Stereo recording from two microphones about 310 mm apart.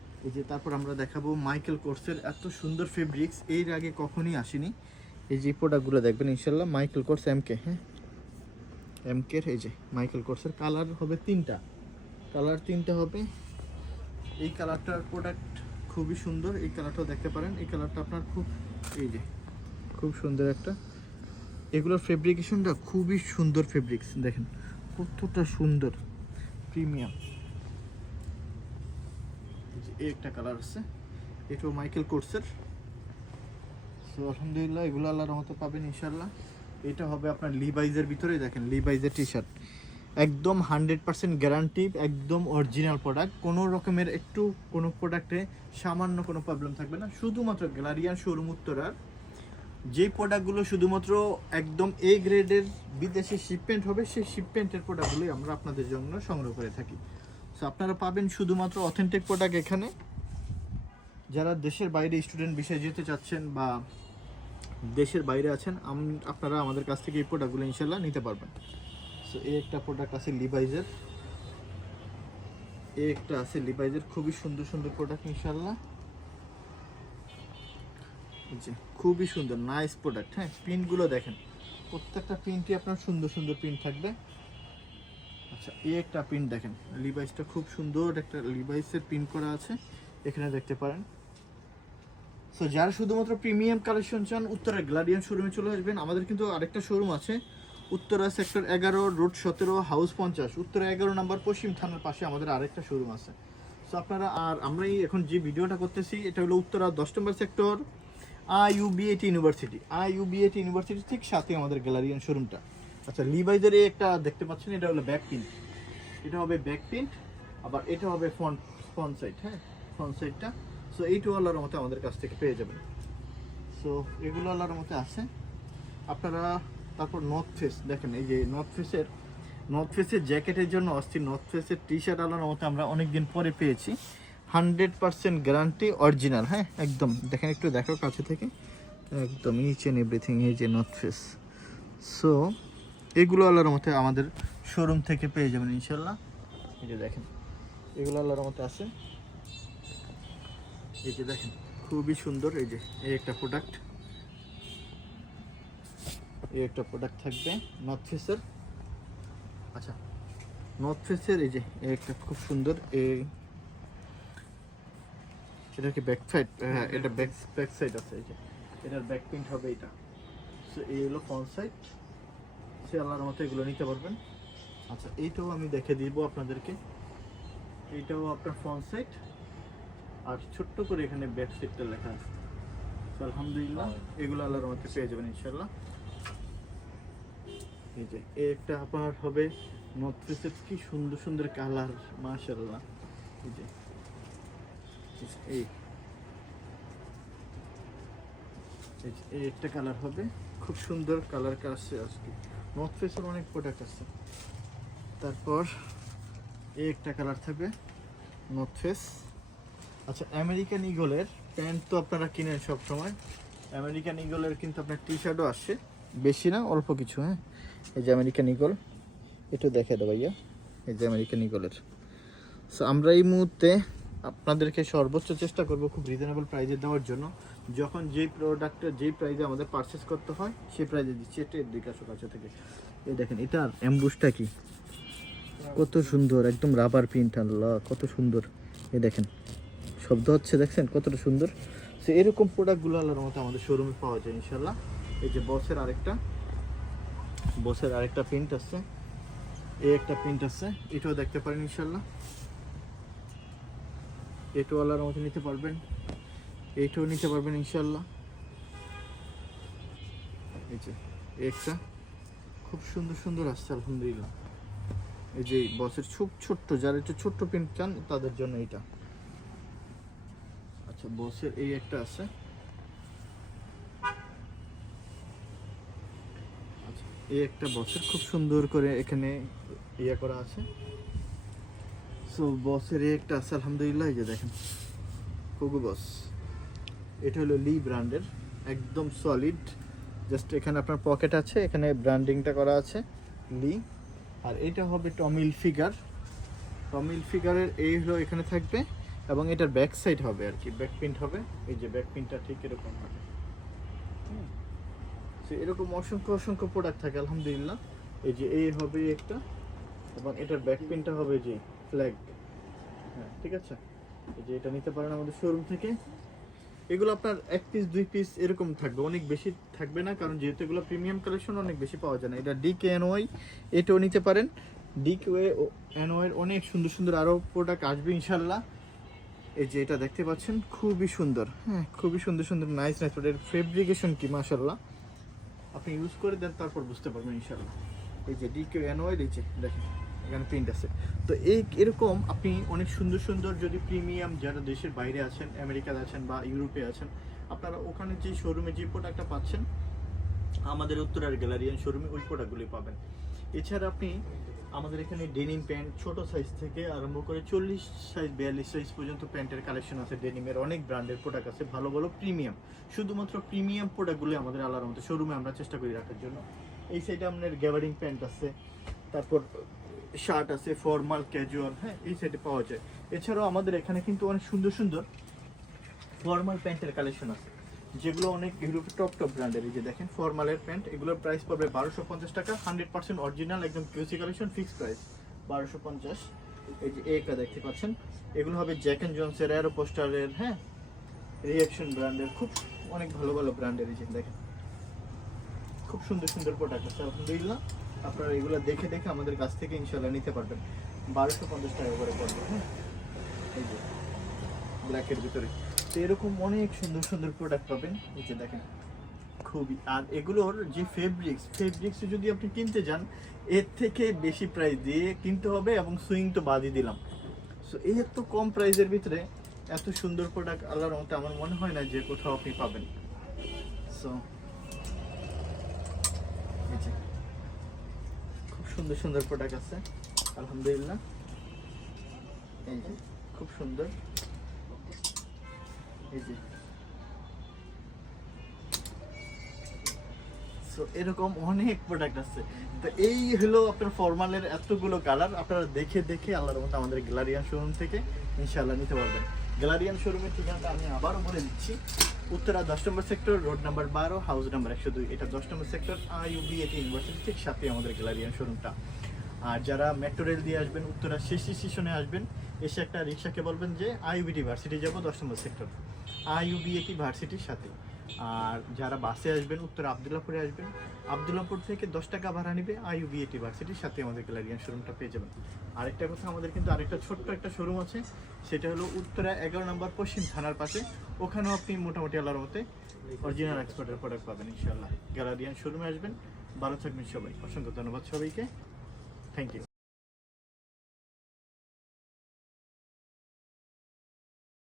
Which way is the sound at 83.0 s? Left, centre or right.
Right.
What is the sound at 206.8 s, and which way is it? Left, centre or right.
A man's voice, centre.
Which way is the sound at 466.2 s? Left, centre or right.
Centre.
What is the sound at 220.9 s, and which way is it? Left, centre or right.
Speech, centre.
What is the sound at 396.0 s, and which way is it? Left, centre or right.
Speech, centre.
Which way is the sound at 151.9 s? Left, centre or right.
Centre.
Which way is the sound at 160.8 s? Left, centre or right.
Centre.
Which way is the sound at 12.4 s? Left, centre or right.
Right.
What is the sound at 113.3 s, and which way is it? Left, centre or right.
Speech, centre.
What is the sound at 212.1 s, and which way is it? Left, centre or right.
Speech, centre.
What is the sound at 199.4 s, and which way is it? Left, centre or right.
A man's voice, centre.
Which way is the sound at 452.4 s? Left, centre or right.
Centre.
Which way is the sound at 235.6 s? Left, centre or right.
Centre.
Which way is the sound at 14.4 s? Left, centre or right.
Centre.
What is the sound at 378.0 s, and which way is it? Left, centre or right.
Speech, centre.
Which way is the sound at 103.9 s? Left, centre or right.
Centre.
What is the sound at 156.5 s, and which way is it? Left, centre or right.
Speech, right.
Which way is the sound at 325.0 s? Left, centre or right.
Right.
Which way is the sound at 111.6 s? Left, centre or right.
Right.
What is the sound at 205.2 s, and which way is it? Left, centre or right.
A man's voice, centre.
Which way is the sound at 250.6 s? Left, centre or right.
Centre.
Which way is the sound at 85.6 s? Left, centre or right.
Centre.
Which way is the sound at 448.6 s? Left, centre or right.
Centre.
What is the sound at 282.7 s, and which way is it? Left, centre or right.
Speech, centre.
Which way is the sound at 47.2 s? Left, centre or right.
Centre.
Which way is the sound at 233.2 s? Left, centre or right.
Centre.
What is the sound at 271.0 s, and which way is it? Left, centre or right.
Speech, centre.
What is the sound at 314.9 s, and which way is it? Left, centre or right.
Speech, centre.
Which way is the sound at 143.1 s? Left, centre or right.
Centre.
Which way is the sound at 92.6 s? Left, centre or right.
Centre.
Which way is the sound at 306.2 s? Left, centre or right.
Centre.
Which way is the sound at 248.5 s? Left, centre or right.
Right.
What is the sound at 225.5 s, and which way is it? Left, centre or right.
Speech, centre.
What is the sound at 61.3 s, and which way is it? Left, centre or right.
A man's voice, right.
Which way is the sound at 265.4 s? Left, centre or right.
Centre.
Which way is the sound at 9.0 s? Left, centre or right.
Centre.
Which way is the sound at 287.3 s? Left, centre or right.
Centre.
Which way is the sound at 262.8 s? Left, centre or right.
Centre.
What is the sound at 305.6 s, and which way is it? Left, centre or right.
Speech, centre.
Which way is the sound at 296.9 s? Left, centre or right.
Centre.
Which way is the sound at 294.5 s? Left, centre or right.
Right.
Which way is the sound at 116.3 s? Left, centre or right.
Centre.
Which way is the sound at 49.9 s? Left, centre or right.
Centre.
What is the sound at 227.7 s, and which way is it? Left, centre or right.
Speech, centre.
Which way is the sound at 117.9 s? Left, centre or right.
Centre.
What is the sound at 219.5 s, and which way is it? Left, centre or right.
Speech, centre.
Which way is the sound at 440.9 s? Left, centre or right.
Centre.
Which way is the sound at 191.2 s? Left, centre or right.
Centre.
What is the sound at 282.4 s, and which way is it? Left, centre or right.
Speech, centre.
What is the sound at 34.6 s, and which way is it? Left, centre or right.
Speech, centre.